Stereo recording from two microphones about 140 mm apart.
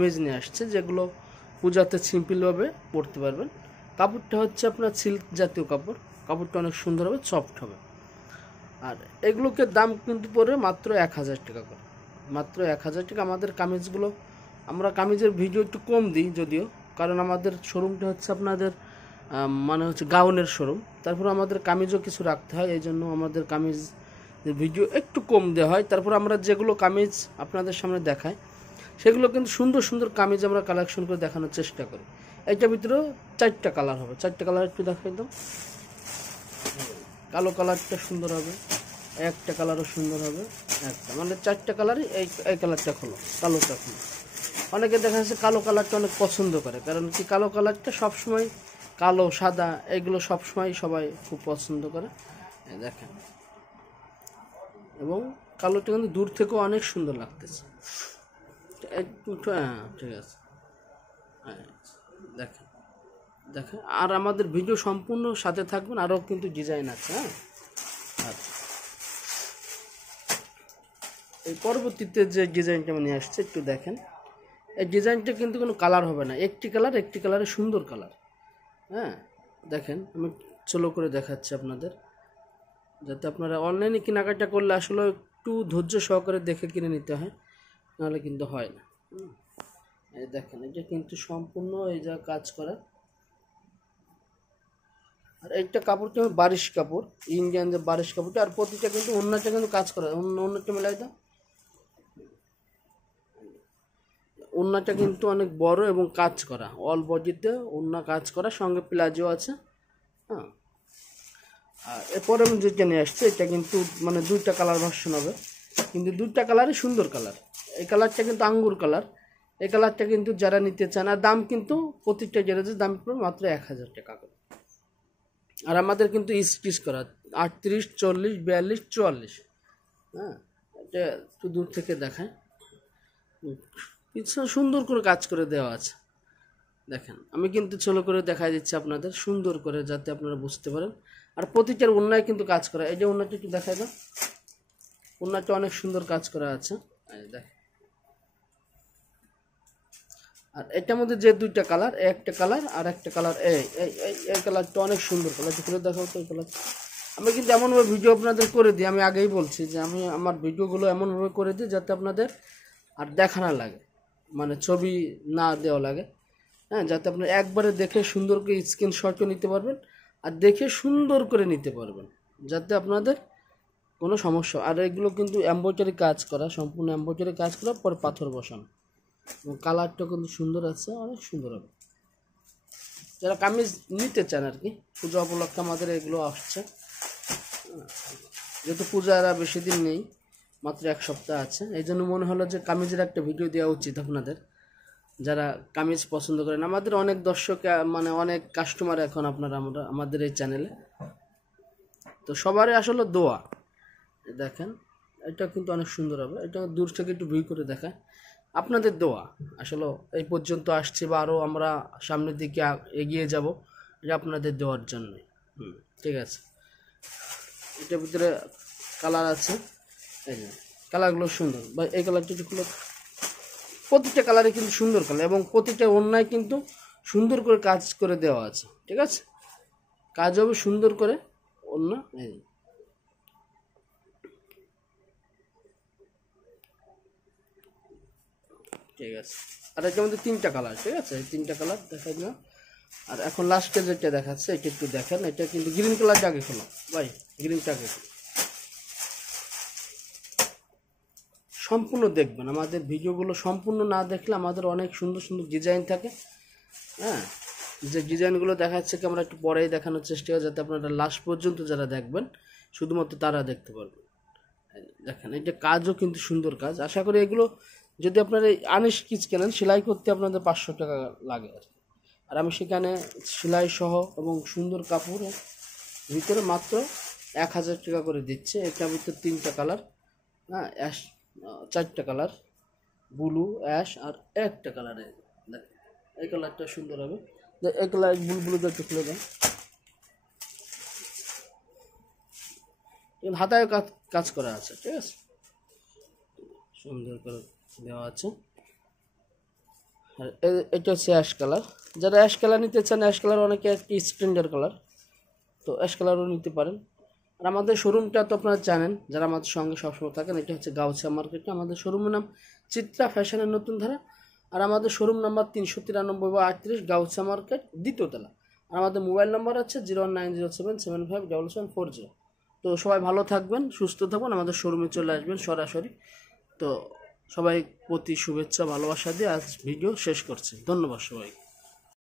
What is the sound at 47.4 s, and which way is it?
A man's voice, centre (ahead or behind).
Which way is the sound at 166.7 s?
Centre (ahead or behind).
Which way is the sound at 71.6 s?
5° left (ahead or behind).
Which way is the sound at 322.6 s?
20° right (ahead or behind).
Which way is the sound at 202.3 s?
Centre (ahead or behind).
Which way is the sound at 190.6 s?
5° right (ahead or behind).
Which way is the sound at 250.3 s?
70° right (ahead or behind).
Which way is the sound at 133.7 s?
Centre (ahead or behind).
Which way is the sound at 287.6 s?
30° right (ahead or behind).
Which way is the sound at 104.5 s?
Centre (ahead or behind).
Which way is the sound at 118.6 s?
5° right (ahead or behind).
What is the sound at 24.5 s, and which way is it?
Speech, 5° right (ahead or behind).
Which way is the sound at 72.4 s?
15° right (ahead or behind).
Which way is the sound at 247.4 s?
Centre (ahead or behind).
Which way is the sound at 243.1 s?
5° left (ahead or behind).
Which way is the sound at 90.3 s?
Centre (ahead or behind).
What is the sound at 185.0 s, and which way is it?
Speech, 20° left (ahead or behind).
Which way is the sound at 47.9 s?
10° right (ahead or behind).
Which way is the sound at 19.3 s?
5° right (ahead or behind).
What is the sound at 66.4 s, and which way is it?
Speech, 10° right (ahead or behind).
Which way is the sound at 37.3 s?
Centre (ahead or behind).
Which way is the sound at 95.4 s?
Centre (ahead or behind).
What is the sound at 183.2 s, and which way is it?
Speech, centre (ahead or behind).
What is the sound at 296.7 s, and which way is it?
Pigeon, 5° right (ahead or behind).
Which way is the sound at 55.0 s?
5° left (ahead or behind).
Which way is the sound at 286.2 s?
5° left (ahead or behind).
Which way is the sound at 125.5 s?
Centre (ahead or behind).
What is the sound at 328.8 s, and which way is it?
Speech, 5° right (ahead or behind).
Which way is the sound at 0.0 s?
Centre (ahead or behind).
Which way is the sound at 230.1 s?
5° right (ahead or behind).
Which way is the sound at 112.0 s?
Centre (ahead or behind).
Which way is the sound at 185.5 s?
Centre (ahead or behind).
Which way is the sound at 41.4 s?
Centre (ahead or behind).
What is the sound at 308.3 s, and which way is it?
Speech, 5° right (ahead or behind).